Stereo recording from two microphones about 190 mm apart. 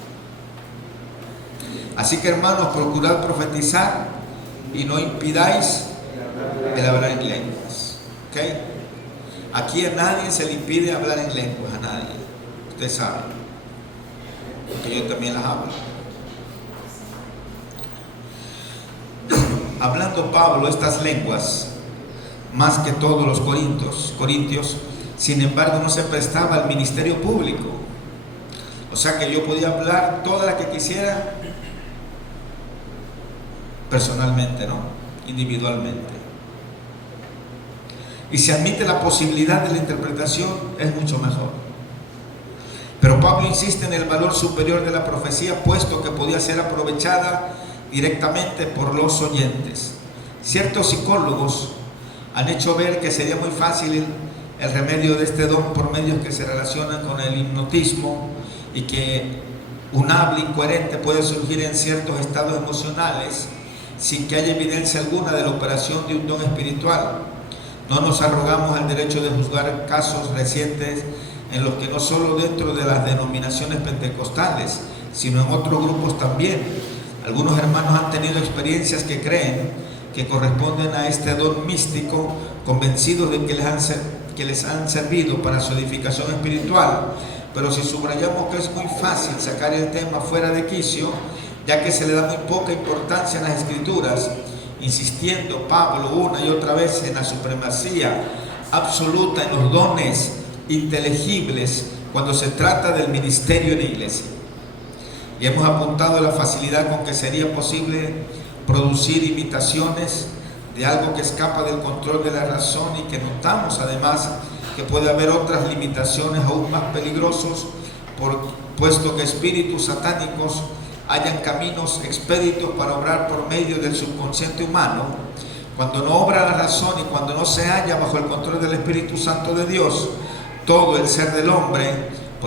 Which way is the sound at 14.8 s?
65° left (ahead or behind).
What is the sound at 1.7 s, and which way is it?
A man's voice, 65° left (ahead or behind).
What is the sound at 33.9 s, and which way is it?
A man's voice, 65° left (ahead or behind).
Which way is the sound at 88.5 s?
65° left (ahead or behind).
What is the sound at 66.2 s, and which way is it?
A man's voice, 65° left (ahead or behind).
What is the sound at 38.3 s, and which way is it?
A man's voice, 65° left (ahead or behind).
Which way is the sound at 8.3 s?
65° left (ahead or behind).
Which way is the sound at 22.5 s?
65° left (ahead or behind).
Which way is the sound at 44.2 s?
65° left (ahead or behind).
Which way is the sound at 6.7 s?
65° left (ahead or behind).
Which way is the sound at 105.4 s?
60° left (ahead or behind).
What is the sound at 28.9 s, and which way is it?
A man's voice, 65° left (ahead or behind).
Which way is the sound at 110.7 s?
65° left (ahead or behind).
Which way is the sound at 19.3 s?
65° left (ahead or behind).